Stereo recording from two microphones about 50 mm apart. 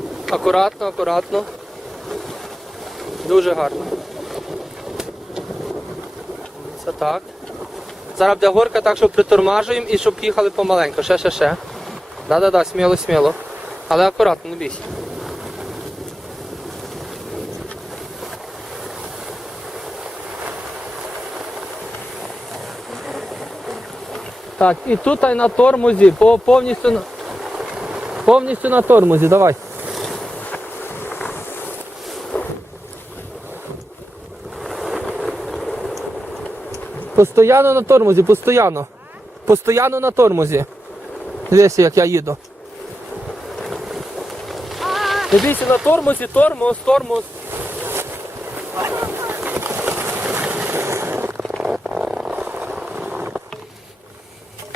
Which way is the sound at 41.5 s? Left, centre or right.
Right.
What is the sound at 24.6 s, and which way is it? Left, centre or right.
Speech, left.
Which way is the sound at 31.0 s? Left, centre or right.
Left.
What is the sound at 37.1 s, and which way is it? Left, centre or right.
Speech, right.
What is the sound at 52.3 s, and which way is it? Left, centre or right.
Vehicle, right.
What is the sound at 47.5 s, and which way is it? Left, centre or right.
Boat, right.